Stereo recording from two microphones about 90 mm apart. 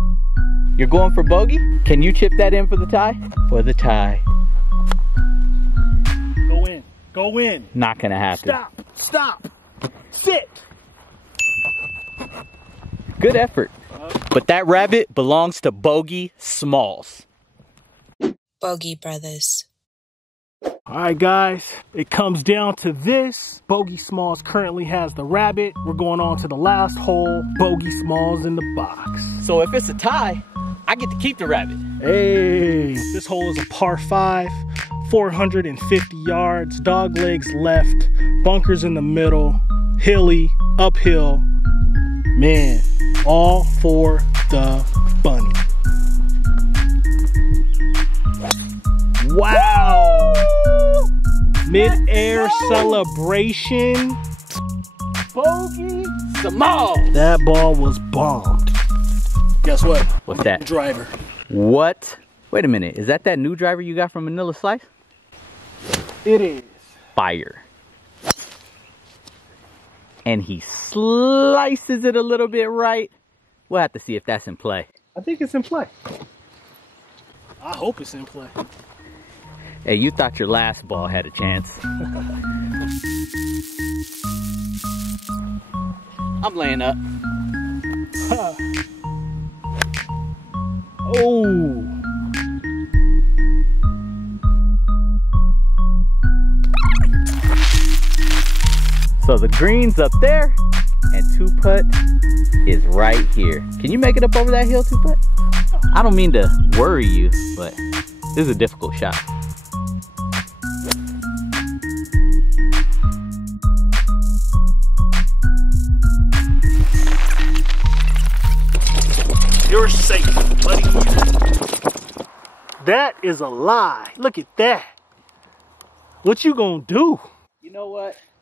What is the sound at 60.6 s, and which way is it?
Music, 5° left (ahead or behind).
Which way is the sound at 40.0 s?
15° left (ahead or behind).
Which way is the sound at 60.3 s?
20° left (ahead or behind).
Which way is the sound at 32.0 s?
20° left (ahead or behind).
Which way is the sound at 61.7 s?
15° left (ahead or behind).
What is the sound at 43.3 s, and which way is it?
Music, 5° left (ahead or behind).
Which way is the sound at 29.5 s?
20° right (ahead or behind).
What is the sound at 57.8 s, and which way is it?
Music, 15° left (ahead or behind).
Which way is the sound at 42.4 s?
15° left (ahead or behind).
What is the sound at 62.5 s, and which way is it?
Speech, 20° left (ahead or behind).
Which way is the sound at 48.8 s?
Centre (ahead or behind).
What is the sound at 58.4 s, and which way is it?
Music, centre (ahead or behind).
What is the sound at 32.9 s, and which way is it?
Speech, centre (ahead or behind).